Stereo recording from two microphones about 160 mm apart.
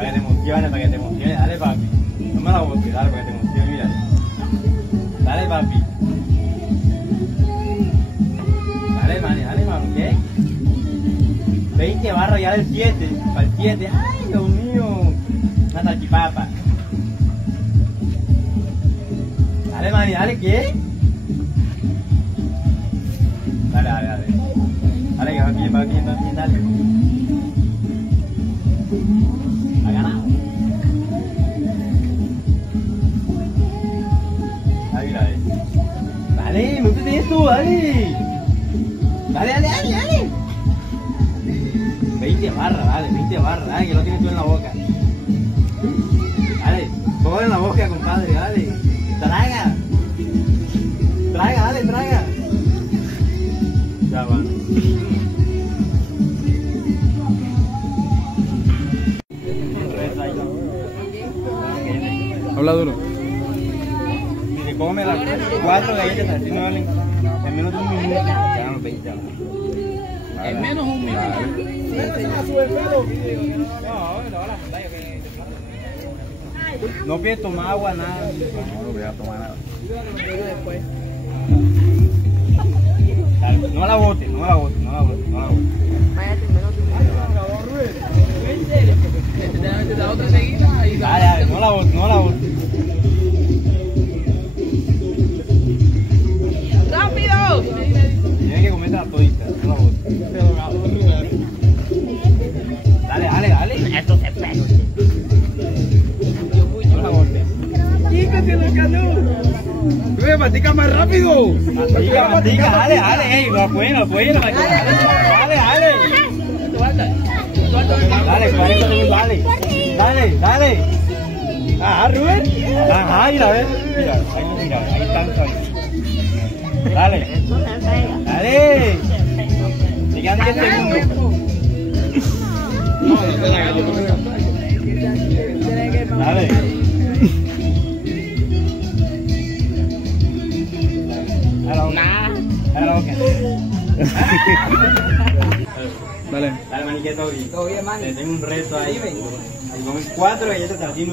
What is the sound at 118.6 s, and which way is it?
Speech, 40° right (ahead or behind).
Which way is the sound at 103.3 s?
45° left (ahead or behind).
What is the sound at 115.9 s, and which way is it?
Music, 50° right (ahead or behind).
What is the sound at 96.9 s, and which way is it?
Vehicle, 30° left (ahead or behind).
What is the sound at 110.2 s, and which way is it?
Speech, 90° left.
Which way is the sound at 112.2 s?
65° left (ahead or behind).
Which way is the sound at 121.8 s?
50° right (ahead or behind).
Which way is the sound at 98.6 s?
55° left (ahead or behind).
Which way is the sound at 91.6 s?
55° left (ahead or behind).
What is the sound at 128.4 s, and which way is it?
Speech, 40° left (ahead or behind).